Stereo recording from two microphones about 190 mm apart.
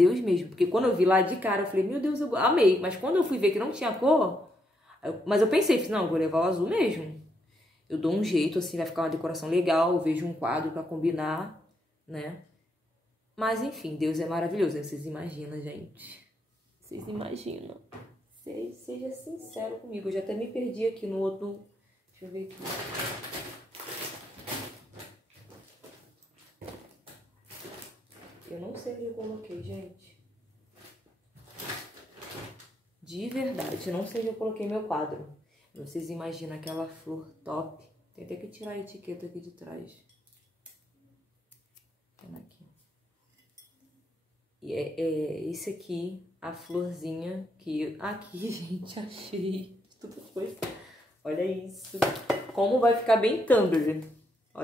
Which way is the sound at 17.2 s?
35° right (ahead or behind).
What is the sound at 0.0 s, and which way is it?
A woman's voice, centre (ahead or behind).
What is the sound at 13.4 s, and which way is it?
A woman's voice, centre (ahead or behind).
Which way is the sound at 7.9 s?
Centre (ahead or behind).